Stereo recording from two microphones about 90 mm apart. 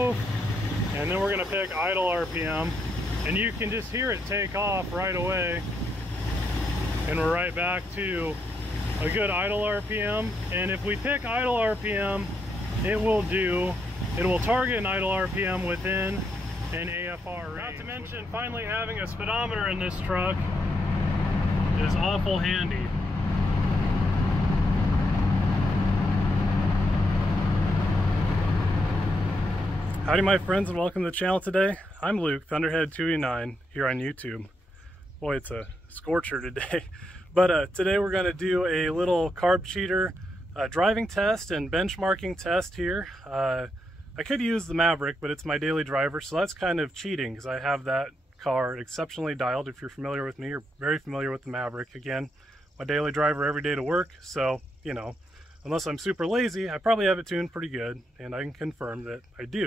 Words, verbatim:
And then we're gonna pick idle R P M. And you can just hear it take off right away. And we're right back to a good idle R P M. And if we pick idle R P M, it will do, it will target an idle R P M within an A F R range. Not to mention, finally having a speedometer in this truck is awful handy. Howdy my friends, and welcome to the channel today. I'm Luke, Thunderhead two eighty-nine, here on YouTube. Boy, it's a scorcher today. But uh, today we're going to do a little Carb Cheater uh, driving test and benchmarking test here. Uh, I could use the Maverick, but it's my daily driver, so that's kind of cheating because I have that car exceptionally dialed. If you're familiar with me, you're very familiar with the Maverick. Again, my daily driver every day to work, so, you know, unless I'm super lazy, I probably have it tuned pretty good, and I can confirm that I do.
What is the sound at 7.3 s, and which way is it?
Speech, 20° right (ahead or behind).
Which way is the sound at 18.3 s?
25° right (ahead or behind).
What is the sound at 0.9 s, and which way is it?
Speech, 25° right (ahead or behind).